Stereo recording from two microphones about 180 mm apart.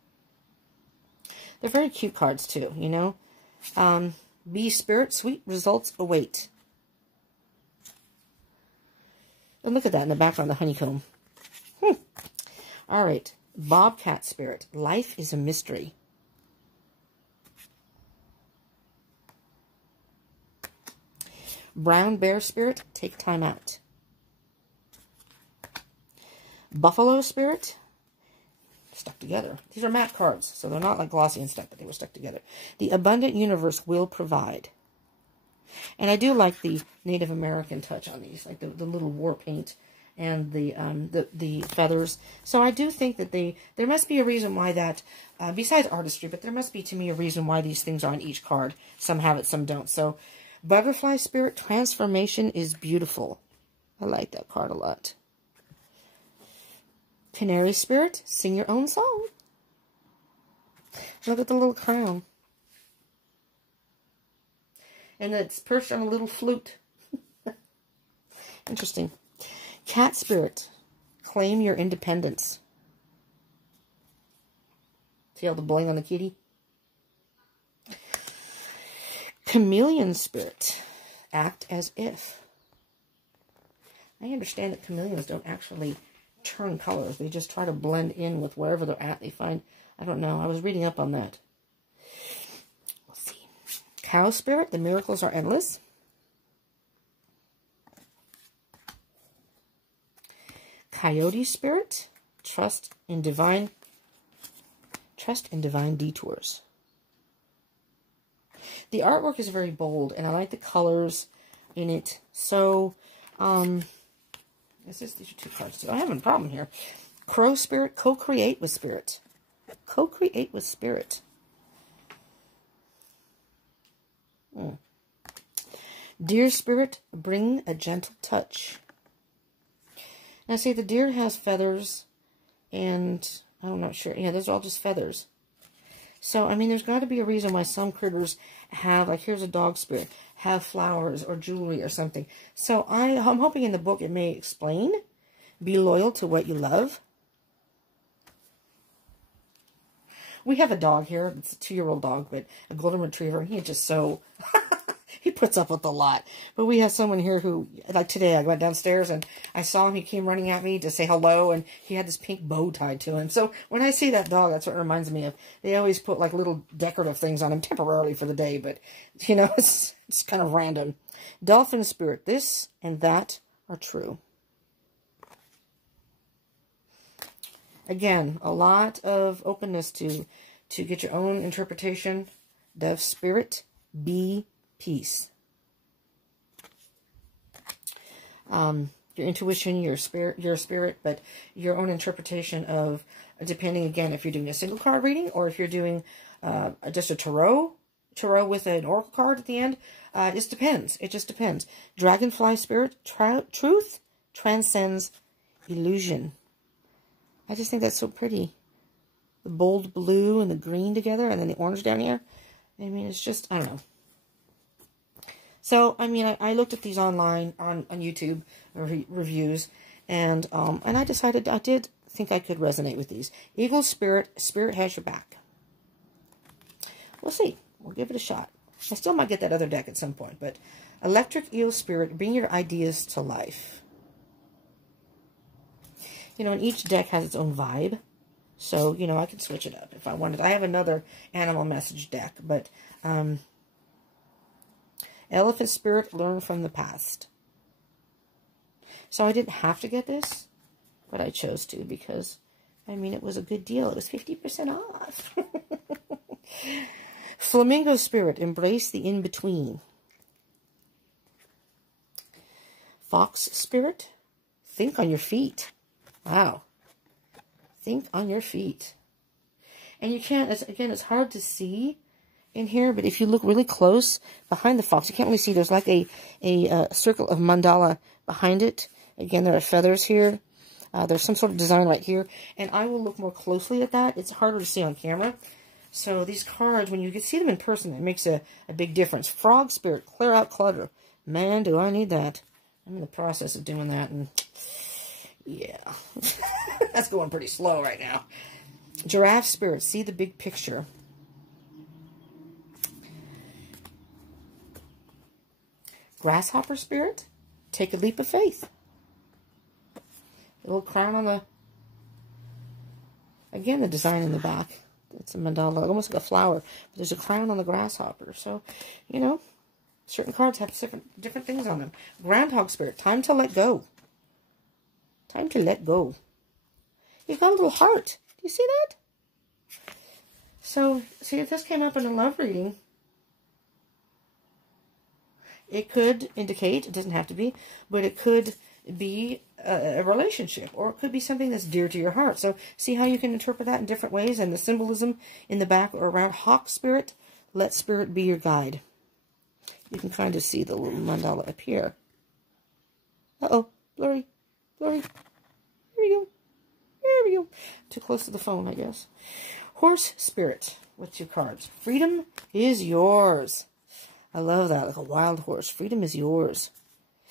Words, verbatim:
They're very cute cards, too, you know. Um, be spirit, sweet results await. And look at that in the background, the honeycomb. Hmm. All right. Bobcat spirit. Life is a mystery. Brown bear spirit. Take time out. Buffalo spirit. Stuck together. These are matte cards, so they're not like glossy and stuff, but they were stuck together. The abundant universe will provide. And I do like the Native American touch on these, like the, the little war paint and the um, the the feathers. So I do think that they there must be a reason why that, uh, besides artistry, but there must be to me a reason why these things are on each card. Some have it, some don't. So butterfly spirit, transformation is beautiful. I like that card a lot. Canary spirit, sing your own song. Look at the little crown. And it's perched on a little flute. Interesting. Cat spirit, claim your independence. See all the bling on the kitty? Chameleon spirit, act as if. I understand that chameleons don't actually turn colors. They just try to blend in with wherever they're at. They find, I don't know, I was reading up on that. We'll see. Cow spirit, the miracles are endless. Coyote spirit, trust in divine, trust in divine detours. The artwork is very bold, and I like the colors in it. So, um... This is, these are two cards, too. I have a problem here. Crow spirit, co-create with spirit. Co-create with spirit. Hmm. Deer spirit, bring a gentle touch. Now, see, the deer has feathers, and I'm not sure. Yeah, those are all just feathers. So, I mean, there's got to be a reason why some critters have, like, here's a dog spirit, have flowers or jewelry or something. So, I, I'm hoping in the book it may explain. Be loyal to what you love. We have a dog here. It's a two-year-old dog, but a golden retriever. He is just so... he puts up with a lot. But we have someone here who, like today, I went downstairs and I saw him. He came running at me to say hello, and he had this pink bow tied to him. So when I see that dog, that's what it reminds me of. They always put like little decorative things on him temporarily for the day, but, you know, it's, it's kind of random. Dolphin spirit, this and that are true. Again, a lot of openness to, to get your own interpretation. Dove spirit, be peace. Um, your intuition, your spirit, your spirit, but your own interpretation of, depending again, if you're doing a single card reading or if you're doing uh, just a tarot, tarot with an oracle card at the end. Uh, it just depends. It just depends. Dragonfly spirit, truth transcends illusion. I just think that's so pretty. The bold blue and the green together, and then the orange down here. I mean, it's just, I don't know. So, I mean, I, I looked at these online on, on YouTube re reviews, and um, and I decided I did think I could resonate with these. Eagle spirit, spirit has your back. We'll see. We'll give it a shot. I still might get that other deck at some point, but electric eel spirit, bring your ideas to life. You know, and each deck has its own vibe. So, you know, I can switch it up if I wanted. I have another animal message deck, but um, elephant spirit, learn from the past. So I didn't have to get this, but I chose to because, I mean, it was a good deal. It was fifty percent off. Flamingo spirit, embrace the in-between. Fox spirit, think on your feet. Wow. Think on your feet. And you can't, it's, again, it's hard to see in here, but if you look really close behind the fox, you can't really see. There's like a, a uh, circle of mandala behind it. Again, there are feathers here. Uh, there's some sort of design right here. And I will look more closely at that. It's harder to see on camera. So these cards, when you can see them in person, it makes a, a big difference. Frog spirit, clear out clutter. Man, do I need that. I'm in the process of doing that, and yeah. That's going pretty slow right now. Giraffe spirit, see the big picture. Grasshopper spirit, take a leap of faith. A little crown on the, again, the design in the back. It's a mandala, almost like a flower. But there's a crown on the grasshopper. So, you know, certain cards have different, different things on them. Groundhog spirit, time to let go. Time to let go. You've got a little heart. Do you see that? So, see, if this came up in a love reading, it could indicate, it doesn't have to be, but it could be a, a relationship, or it could be something that's dear to your heart. So see how you can interpret that in different ways, and the symbolism in the back or around. Hawk spirit, let spirit be your guide. You can kind of see the little mandala up here. Uh-oh, blurry, blurry. There we go. There we go. Too close to the phone, I guess. Horse spirit with two cards. Freedom is yours. I love that, like a wild horse. Freedom is yours.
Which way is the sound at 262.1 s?
40° right (ahead or behind).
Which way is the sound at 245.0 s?
40° right (ahead or behind).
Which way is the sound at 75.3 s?
45° right (ahead or behind).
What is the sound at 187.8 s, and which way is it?
Speech, 40° right (ahead or behind).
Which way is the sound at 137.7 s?
40° right (ahead or behind).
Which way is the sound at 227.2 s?
40° right (ahead or behind).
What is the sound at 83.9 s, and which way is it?
Speech, 45° right (ahead or behind).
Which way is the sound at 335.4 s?
45° right (ahead or behind).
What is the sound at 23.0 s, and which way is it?
Speech, 40° right (ahead or behind).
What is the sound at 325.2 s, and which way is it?
A woman's voice, 40° right (ahead or behind).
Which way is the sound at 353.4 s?
40° right (ahead or behind).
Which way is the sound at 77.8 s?
45° right (ahead or behind).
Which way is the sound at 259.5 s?
40° right (ahead or behind).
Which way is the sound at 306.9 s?
40° right (ahead or behind).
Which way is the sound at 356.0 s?
45° right (ahead or behind).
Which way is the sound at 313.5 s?
45° right (ahead or behind).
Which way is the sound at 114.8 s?
40° right (ahead or behind).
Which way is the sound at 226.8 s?
40° right (ahead or behind).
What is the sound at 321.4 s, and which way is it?
Speech, 50° right (ahead or behind).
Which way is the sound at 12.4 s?
40° right (ahead or behind).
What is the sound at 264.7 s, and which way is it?
Speech, 40° right (ahead or behind).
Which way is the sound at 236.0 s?
40° right (ahead or behind).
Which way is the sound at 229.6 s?
45° right (ahead or behind).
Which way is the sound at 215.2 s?
40° right (ahead or behind).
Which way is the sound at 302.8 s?
40° right (ahead or behind).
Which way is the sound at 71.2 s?
40° right (ahead or behind).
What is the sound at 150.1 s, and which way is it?
Speech, 45° right (ahead or behind).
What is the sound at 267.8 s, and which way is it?
Speech, 40° right (ahead or behind).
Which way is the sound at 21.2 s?
40° right (ahead or behind).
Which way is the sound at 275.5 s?
35° right (ahead or behind).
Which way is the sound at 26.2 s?
40° right (ahead or behind).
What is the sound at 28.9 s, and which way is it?
Speech, 40° right (ahead or behind).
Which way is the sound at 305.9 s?
40° right (ahead or behind).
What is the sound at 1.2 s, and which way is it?
Speech, 40° right (ahead or behind).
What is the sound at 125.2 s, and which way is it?
Computer keyboard, 15° right (ahead or behind).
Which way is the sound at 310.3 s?
45° right (ahead or behind).